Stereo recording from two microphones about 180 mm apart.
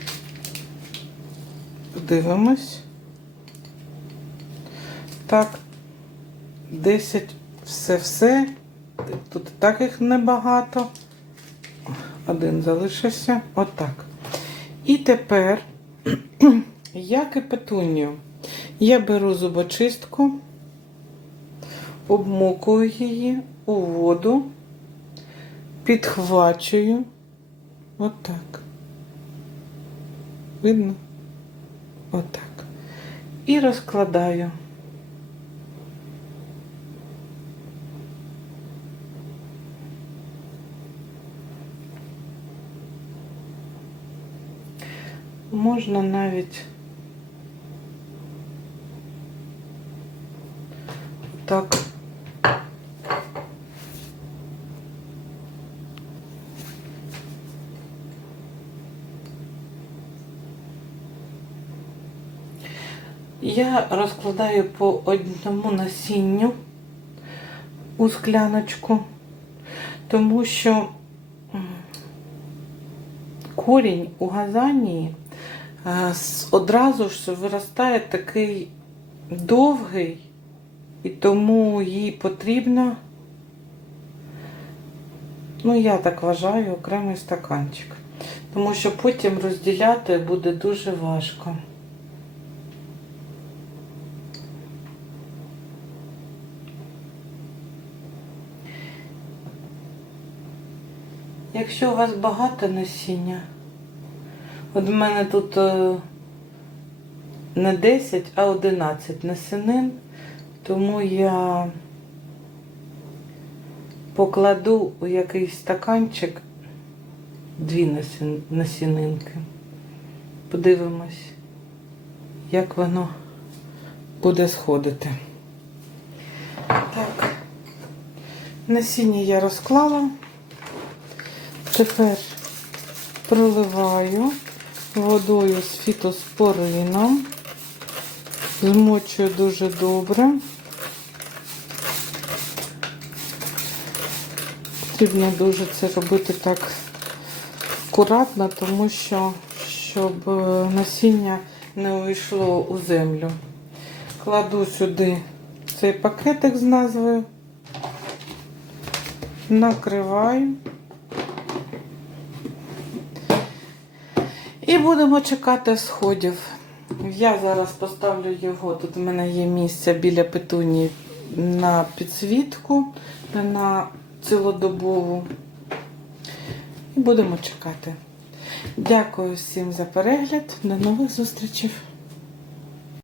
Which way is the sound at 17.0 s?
25° left (ahead or behind).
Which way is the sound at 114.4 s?
5° left (ahead or behind).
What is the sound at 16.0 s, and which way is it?
Throat clearing, 10° left (ahead or behind).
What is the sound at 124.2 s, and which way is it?
Speech, 30° left (ahead or behind).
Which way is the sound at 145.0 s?
25° left (ahead or behind).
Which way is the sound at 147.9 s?
25° left (ahead or behind).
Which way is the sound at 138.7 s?
25° left (ahead or behind).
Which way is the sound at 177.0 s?
25° left (ahead or behind).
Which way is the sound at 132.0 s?
30° left (ahead or behind).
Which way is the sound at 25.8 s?
15° left (ahead or behind).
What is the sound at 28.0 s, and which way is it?
Speech, 30° left (ahead or behind).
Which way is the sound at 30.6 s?
35° left (ahead or behind).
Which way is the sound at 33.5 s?
Centre (ahead or behind).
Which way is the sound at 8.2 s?
20° left (ahead or behind).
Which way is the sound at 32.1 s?
30° left (ahead or behind).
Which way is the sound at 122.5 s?
Centre (ahead or behind).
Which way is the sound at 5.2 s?
15° left (ahead or behind).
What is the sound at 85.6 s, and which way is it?
Speech, 15° left (ahead or behind).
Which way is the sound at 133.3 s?
25° left (ahead or behind).